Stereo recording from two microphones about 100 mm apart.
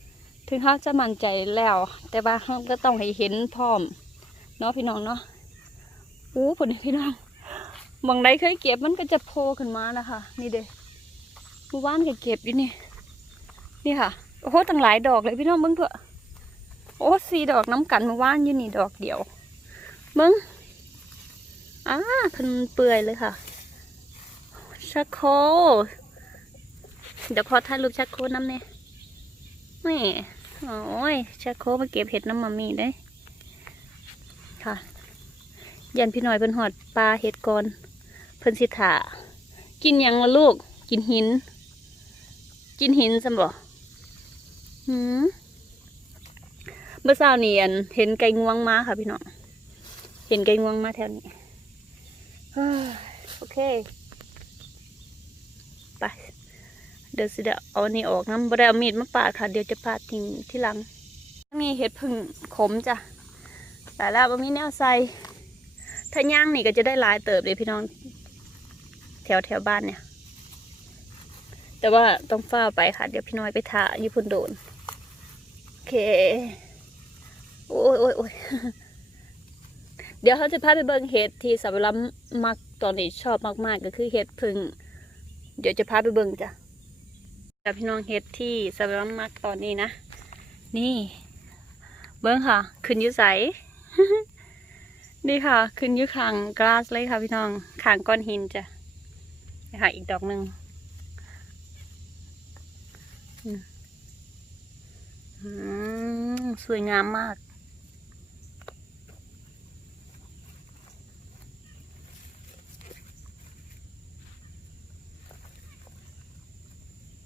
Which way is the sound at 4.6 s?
70° left (ahead or behind).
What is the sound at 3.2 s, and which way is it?
Speech, 90° left.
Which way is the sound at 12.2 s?
30° left (ahead or behind).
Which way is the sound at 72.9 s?
20° left (ahead or behind).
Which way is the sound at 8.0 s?
15° right (ahead or behind).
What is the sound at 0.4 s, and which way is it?
Speech, 90° left.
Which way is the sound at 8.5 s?
75° left (ahead or behind).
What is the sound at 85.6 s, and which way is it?
Speech, 10° left (ahead or behind).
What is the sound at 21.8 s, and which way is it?
Speech, 10° left (ahead or behind).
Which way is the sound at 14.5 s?
20° left (ahead or behind).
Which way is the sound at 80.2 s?
50° left (ahead or behind).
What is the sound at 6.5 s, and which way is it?
Speech, 50° left (ahead or behind).